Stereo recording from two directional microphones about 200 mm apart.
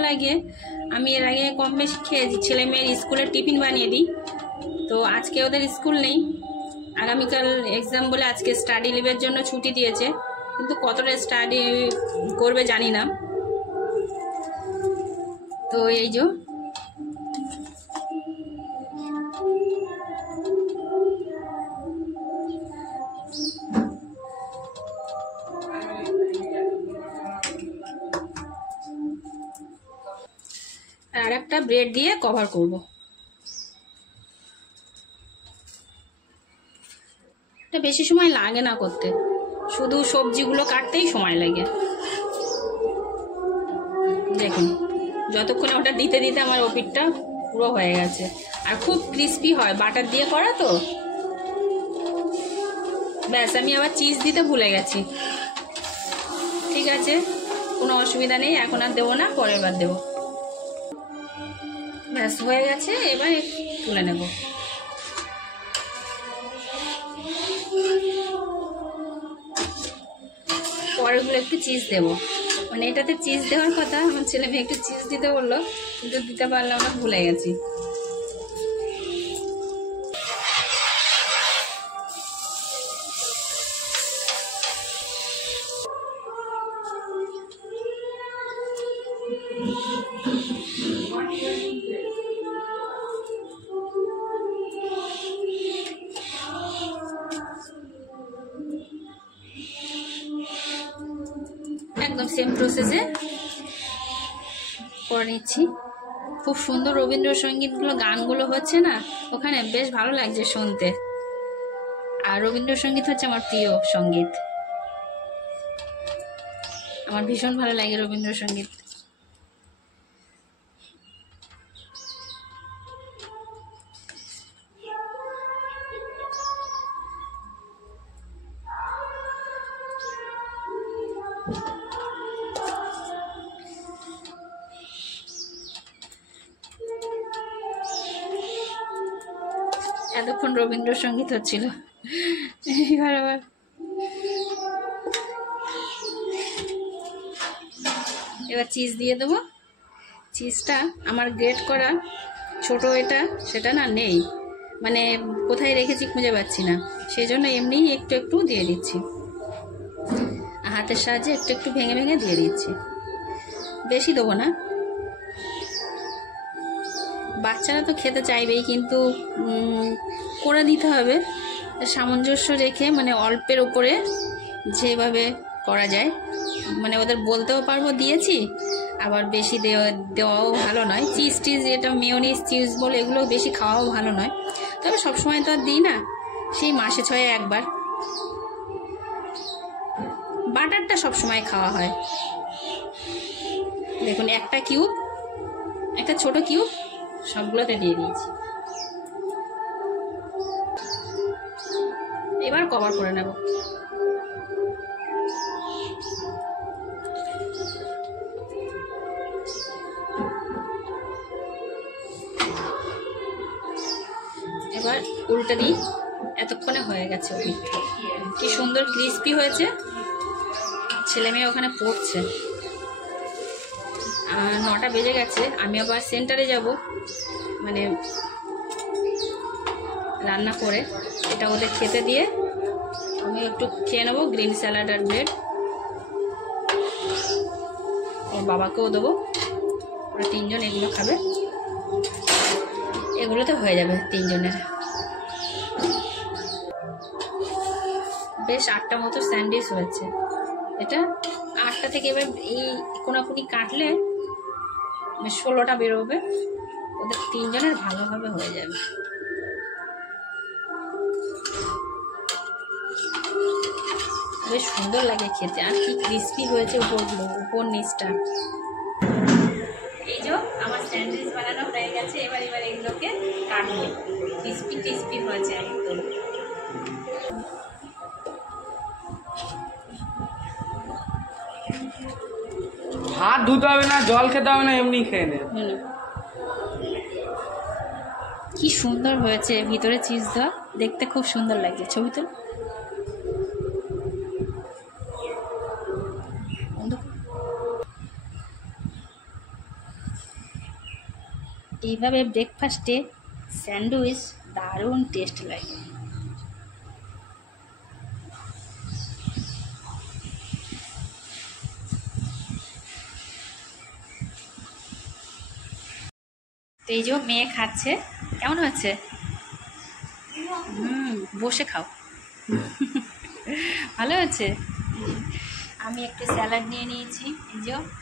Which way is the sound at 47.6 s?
45° left (ahead or behind).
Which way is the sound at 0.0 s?
50° left (ahead or behind).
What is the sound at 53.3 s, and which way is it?
A woman's voice, 45° left (ahead or behind).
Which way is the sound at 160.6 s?
55° left (ahead or behind).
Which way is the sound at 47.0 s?
40° left (ahead or behind).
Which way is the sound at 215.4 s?
50° left (ahead or behind).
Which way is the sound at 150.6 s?
55° left (ahead or behind).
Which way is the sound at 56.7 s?
50° left (ahead or behind).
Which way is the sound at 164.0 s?
55° left (ahead or behind).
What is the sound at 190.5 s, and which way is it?
A woman's voice, 55° left (ahead or behind).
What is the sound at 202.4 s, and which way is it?
A woman's voice, 45° left (ahead or behind).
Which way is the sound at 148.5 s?
45° left (ahead or behind).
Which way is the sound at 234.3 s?
50° left (ahead or behind).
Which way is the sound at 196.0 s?
55° left (ahead or behind).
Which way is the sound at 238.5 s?
50° left (ahead or behind).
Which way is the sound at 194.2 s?
55° left (ahead or behind).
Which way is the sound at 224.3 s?
50° left (ahead or behind).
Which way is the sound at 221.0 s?
45° left (ahead or behind).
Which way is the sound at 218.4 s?
50° left (ahead or behind).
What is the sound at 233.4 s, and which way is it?
A woman's voice, 40° left (ahead or behind).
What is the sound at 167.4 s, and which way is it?
A woman's voice, 55° left (ahead or behind).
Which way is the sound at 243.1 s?
40° left (ahead or behind).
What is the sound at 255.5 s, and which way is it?
A woman's voice, 50° left (ahead or behind).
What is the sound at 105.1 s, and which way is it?
A woman's voice, 50° left (ahead or behind).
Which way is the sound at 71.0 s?
45° left (ahead or behind).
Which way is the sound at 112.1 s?
50° left (ahead or behind).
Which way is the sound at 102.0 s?
50° left (ahead or behind).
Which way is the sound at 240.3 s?
45° left (ahead or behind).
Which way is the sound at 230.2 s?
50° left (ahead or behind).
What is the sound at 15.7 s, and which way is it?
A woman's voice, 50° left (ahead or behind).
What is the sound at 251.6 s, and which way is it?
A woman's voice, 45° left (ahead or behind).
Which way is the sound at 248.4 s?
50° left (ahead or behind).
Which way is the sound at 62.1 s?
45° left (ahead or behind).